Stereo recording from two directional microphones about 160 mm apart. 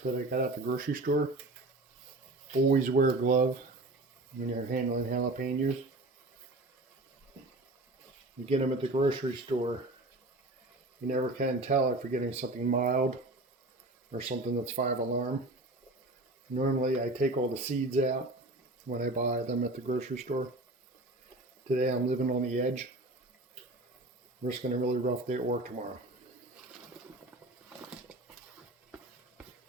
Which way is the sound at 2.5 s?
50° right (ahead or behind).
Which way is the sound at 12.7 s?
60° right (ahead or behind).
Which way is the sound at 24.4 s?
45° right (ahead or behind).